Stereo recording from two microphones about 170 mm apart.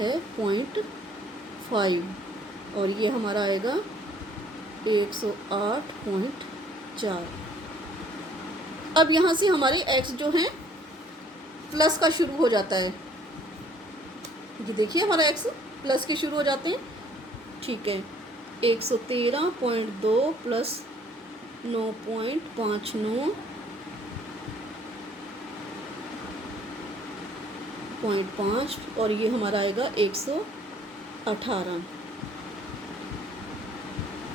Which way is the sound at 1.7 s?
25° right (ahead or behind).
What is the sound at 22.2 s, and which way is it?
A woman's voice, 35° right (ahead or behind).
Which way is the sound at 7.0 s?
20° right (ahead or behind).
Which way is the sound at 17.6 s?
35° right (ahead or behind).